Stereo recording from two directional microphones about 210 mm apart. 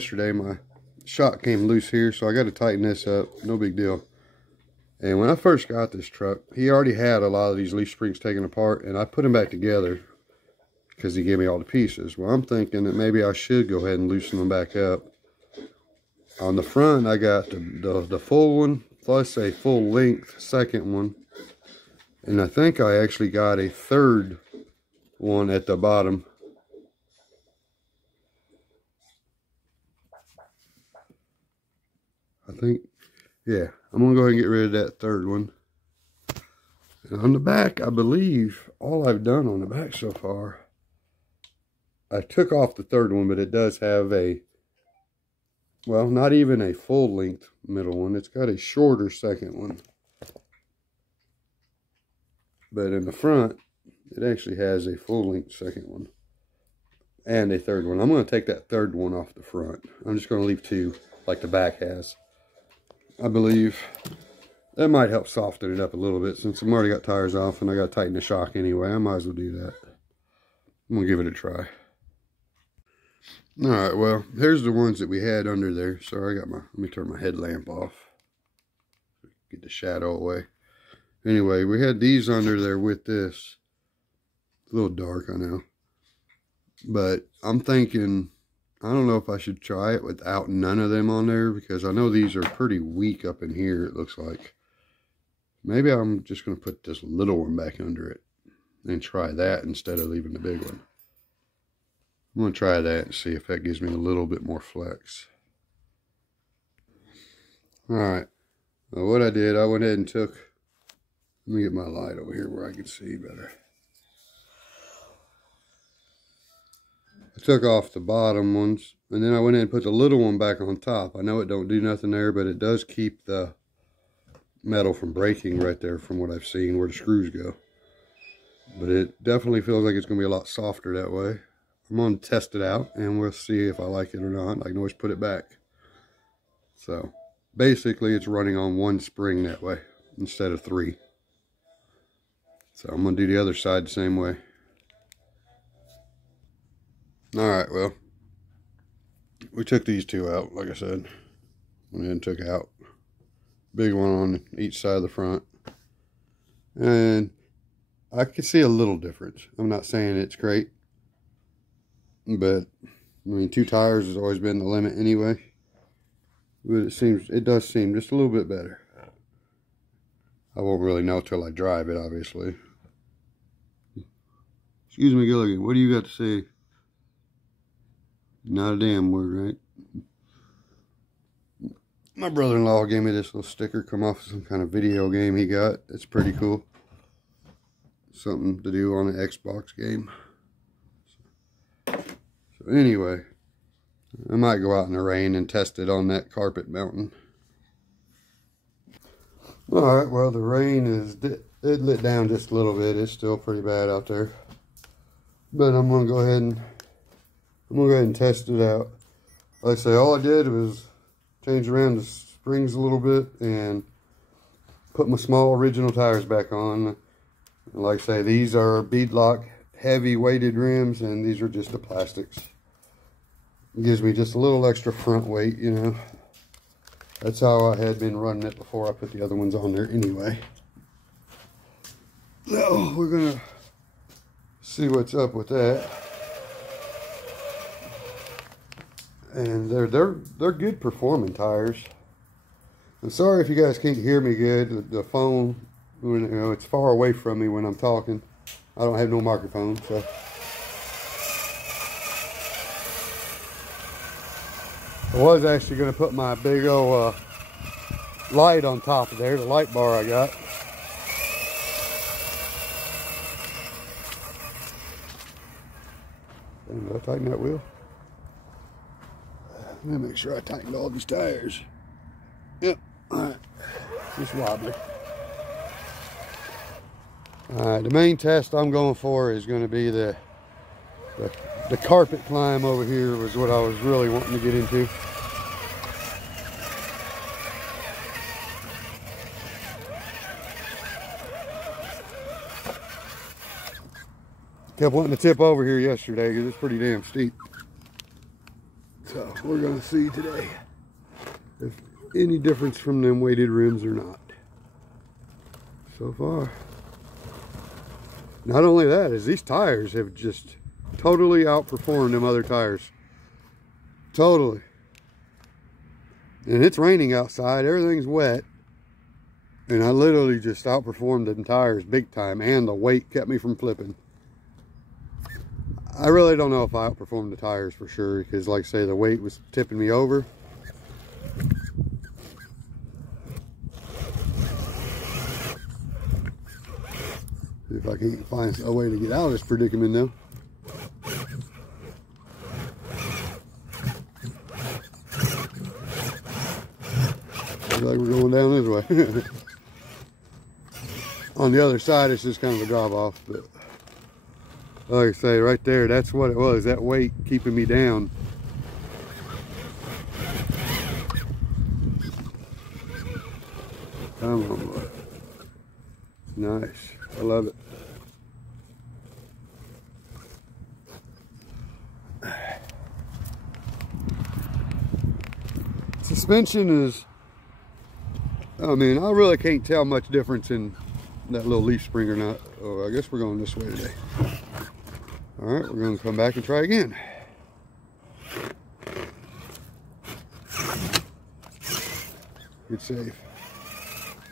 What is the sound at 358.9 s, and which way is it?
Vehicle, 5° right (ahead or behind).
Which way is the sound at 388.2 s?
5° right (ahead or behind).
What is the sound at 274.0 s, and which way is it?
Speech, 15° right (ahead or behind).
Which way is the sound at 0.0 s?
5° left (ahead or behind).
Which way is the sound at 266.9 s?
10° left (ahead or behind).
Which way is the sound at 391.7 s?
10° right (ahead or behind).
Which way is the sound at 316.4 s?
15° left (ahead or behind).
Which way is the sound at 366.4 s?
10° left (ahead or behind).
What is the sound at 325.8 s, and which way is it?
Speech, 15° left (ahead or behind).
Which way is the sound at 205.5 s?
20° left (ahead or behind).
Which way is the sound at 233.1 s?
10° left (ahead or behind).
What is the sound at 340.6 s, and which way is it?
Zipper, 10° right (ahead or behind).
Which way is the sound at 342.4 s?
10° right (ahead or behind).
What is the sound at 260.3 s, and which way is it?
Vehicle, 10° right (ahead or behind).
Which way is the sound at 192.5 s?
5° right (ahead or behind).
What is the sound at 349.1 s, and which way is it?
Dog, centre (ahead or behind).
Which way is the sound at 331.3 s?
10° right (ahead or behind).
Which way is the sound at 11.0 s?
5° left (ahead or behind).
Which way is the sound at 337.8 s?
20° left (ahead or behind).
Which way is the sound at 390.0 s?
10° right (ahead or behind).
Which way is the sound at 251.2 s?
Centre (ahead or behind).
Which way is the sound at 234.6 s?
5° left (ahead or behind).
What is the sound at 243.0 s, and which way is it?
Speech, 15° left (ahead or behind).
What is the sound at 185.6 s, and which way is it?
Speech, centre (ahead or behind).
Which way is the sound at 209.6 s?
15° left (ahead or behind).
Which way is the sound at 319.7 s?
15° left (ahead or behind).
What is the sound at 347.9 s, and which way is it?
Speech, 20° left (ahead or behind).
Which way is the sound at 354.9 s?
10° left (ahead or behind).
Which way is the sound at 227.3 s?
20° left (ahead or behind).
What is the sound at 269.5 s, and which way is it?
Speech, 15° left (ahead or behind).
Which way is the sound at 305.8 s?
10° left (ahead or behind).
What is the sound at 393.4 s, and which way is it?
Vehicle, 10° right (ahead or behind).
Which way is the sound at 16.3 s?
5° left (ahead or behind).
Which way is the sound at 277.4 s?
10° left (ahead or behind).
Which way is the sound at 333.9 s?
10° right (ahead or behind).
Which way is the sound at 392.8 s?
5° left (ahead or behind).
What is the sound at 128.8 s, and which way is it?
Speech, 5° left (ahead or behind).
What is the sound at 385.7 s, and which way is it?
Speech, 5° left (ahead or behind).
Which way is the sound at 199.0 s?
15° left (ahead or behind).